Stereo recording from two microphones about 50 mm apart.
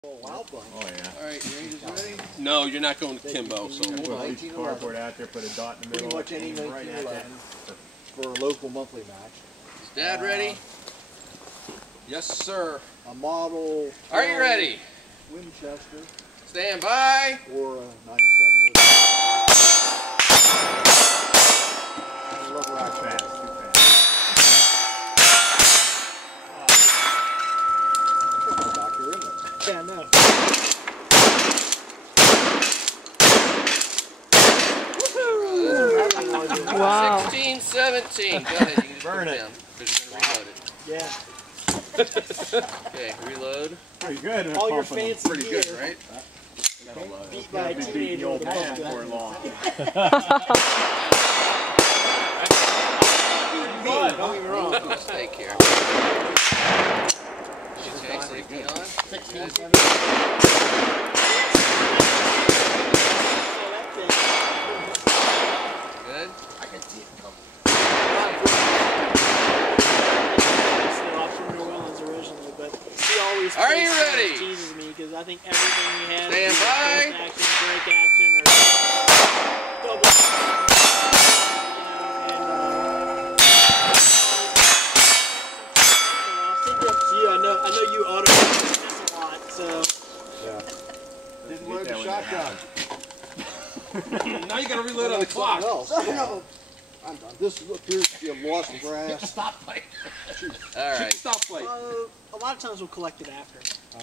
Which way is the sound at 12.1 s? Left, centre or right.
Right.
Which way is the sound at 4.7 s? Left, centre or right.
Right.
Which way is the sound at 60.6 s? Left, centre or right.
Centre.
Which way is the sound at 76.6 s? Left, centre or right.
Right.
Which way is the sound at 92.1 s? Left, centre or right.
Right.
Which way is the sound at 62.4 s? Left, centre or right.
Centre.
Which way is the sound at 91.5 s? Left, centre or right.
Right.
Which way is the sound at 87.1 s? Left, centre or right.
Right.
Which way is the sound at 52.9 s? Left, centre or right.
Centre.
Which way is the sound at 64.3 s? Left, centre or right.
Centre.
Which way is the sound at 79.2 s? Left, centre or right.
Centre.